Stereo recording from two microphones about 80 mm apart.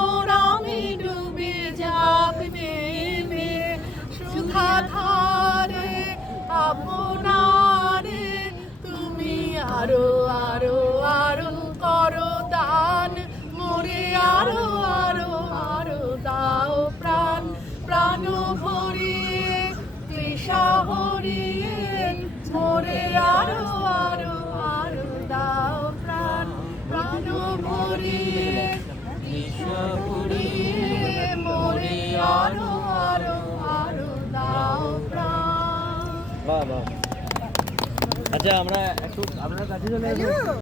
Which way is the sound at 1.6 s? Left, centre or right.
Centre.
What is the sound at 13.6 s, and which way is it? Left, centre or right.
Male singing, right.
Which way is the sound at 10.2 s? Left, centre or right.
Centre.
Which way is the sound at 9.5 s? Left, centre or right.
Centre.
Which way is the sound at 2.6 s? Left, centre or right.
Centre.